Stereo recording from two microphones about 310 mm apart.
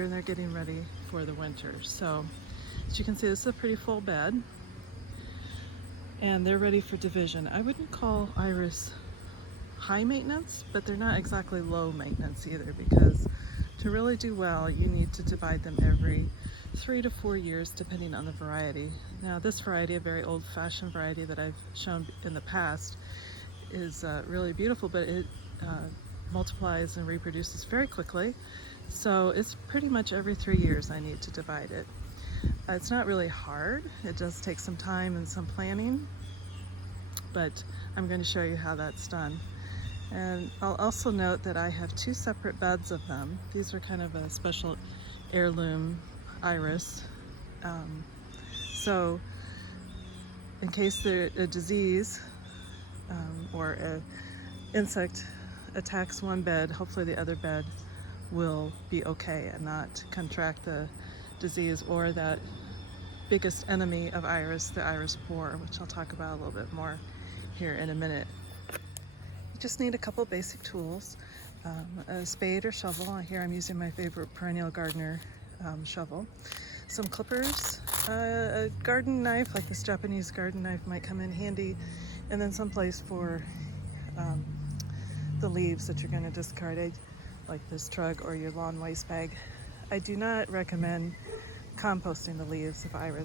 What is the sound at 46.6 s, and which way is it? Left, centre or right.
Speech, centre.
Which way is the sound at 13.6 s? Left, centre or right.
Centre.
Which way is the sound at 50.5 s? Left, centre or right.
Centre.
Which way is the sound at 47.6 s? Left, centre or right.
Centre.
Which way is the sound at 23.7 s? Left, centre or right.
Centre.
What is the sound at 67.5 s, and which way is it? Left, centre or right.
Speech, centre.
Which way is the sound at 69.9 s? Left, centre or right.
Centre.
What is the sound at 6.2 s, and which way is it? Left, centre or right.
Speech, centre.